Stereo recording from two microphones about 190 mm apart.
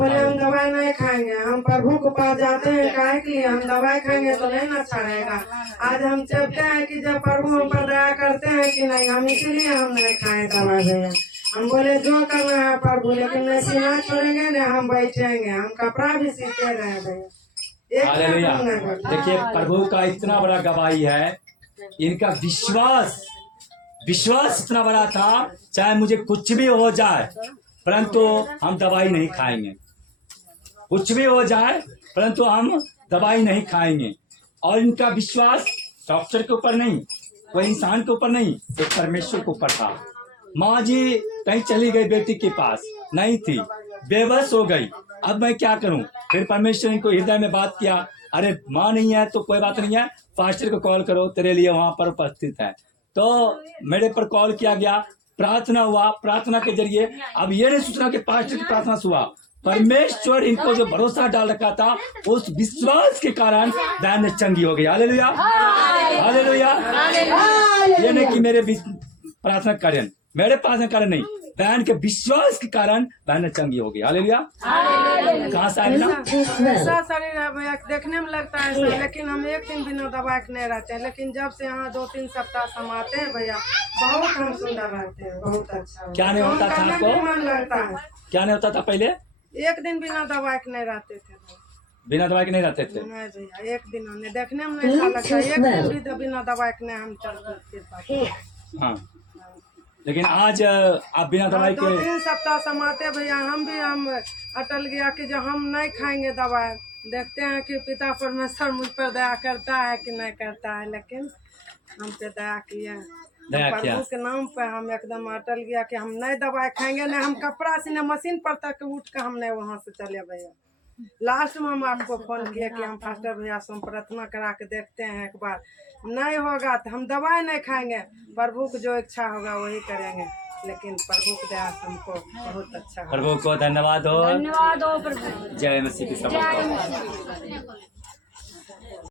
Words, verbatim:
बोले हम दवाई नहीं खाएंगे, हम प्रभु के पास जाते हैं काहे के लिए, हम दवाई खाएंगे तो नहीं अच्छा रहेगा। आज हम चाहते हैं कि जब प्रभु हम पर दया करते हैं कि नहीं, हम इसीलिए हम नहीं खाएं दवाई भैया। हम बोले जो करना है प्रभु, लेकिन नहीं सीना छोड़ेंगे न, हम बैठेंगे, हम कपड़ा भी सीते रहे भैया। देखिए प्रभु का इतना बड़ा गवाही है, इनका विश्वास विश्वास इतना बड़ा था, चाहे मुझे कुछ भी हो जाए परंतु हम दवाई नहीं खाएंगे, कुछ भी हो जाए परंतु हम दवाई नहीं खाएंगे। और इनका विश्वास डॉक्टर के ऊपर नहीं, कोई इंसान के ऊपर नहीं, एक परमेश्वर के ऊपर था। माँ जी कहीं चली गई, बेटी के पास नहीं थी, बेबस हो गई, अब मैं क्या करूं। फिर परमेश्वर इनको हृदय में बात किया, अरे माँ नहीं है तो कोई बात नहीं है, पास्टर को कॉल करो, तेरे लिए वहां पर उपस्थित है। तो मेरे पर कॉल किया गया, प्रार्थना हुआ, प्रार्थना के जरिए अब ये नहीं सोचना कि पास्टर की प्रार्थना से हुआ, परमेश्वर इनको जो भरोसा डाल रखा था उस विश्वास के कारण बहन चंगी हो गई। Hallelujah hallelujah. ये नहीं कि मेरे प्रार्थना कारण, मेरे प्रार्थना कारण नहीं, बहन के विश्वास के कारण बहन चंगी हो गई। हालेलुया। कहाँ से आए ना, ऐसा शरीर देखने में लगता है, लेकिन हम एक दिन बिना दवाई के नहीं रहते हैं, लेकिन जब से यहाँ दो तीन सप्ताह समाते हैं भैया, बहुत हम सुंदर रहते हैं, बहुत अच्छा। क्या नहीं होता था आपको, मन लगता है, क्या नहीं होता था पहले? एक दिन बिना दवाई के नहीं रहते थे, बिना दवाई के नहीं रहते थे। नहीं भैया, एक दिन हमने देखने में नहीं लगता, एक दिन भी बिना दवाई के नहीं हम चलते। हाँ, लेकिन आज आप बिना दवाई के तीन सप्ताह समाते भैया, हम भी हम अटल गया कि जो हम नहीं खाएंगे दवाई, देखते हैं कि पिता परमेश्वर मुझ पर दया करता है कि नहीं करता है, लेकिन हम पे दया किया, दया किया के नाम पे हम एकदम अटल गया कि हम नहीं दवाई खाएंगे, नहीं हम कपड़ा सीने मशीन पर तक उठ कर हमने वहाँ से चले भैया। लास्ट में हम आपको फोन किए कि हम फास्टर भैया से हम प्रार्थना करा के देखते हैं एक बार, नहीं होगा तो हम दवाई नहीं खाएंगे, प्रभु को जो इच्छा होगा वही करेंगे, लेकिन प्रभु की दया से हमको बहुत अच्छा। प्रभु को धन्यवाद हो, धन्यवाद हो प्रभु। जय मसीह की।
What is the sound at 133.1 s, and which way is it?
A man's voice, 45° left (ahead or behind).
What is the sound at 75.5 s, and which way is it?
A man's voice, 50° left (ahead or behind).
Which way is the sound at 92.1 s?
55° left (ahead or behind).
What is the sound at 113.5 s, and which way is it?
A man's voice, 45° left (ahead or behind).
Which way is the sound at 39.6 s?
60° left (ahead or behind).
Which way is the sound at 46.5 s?
55° left (ahead or behind).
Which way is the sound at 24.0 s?
50° left (ahead or behind).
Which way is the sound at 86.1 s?
50° left (ahead or behind).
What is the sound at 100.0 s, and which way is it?
A man's voice, 50° left (ahead or behind).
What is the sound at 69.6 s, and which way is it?
A man's voice, 50° left (ahead or behind).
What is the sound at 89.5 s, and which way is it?
A woman's voice, centre (ahead or behind).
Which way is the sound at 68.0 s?
50° left (ahead or behind).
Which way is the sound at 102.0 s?
Centre (ahead or behind).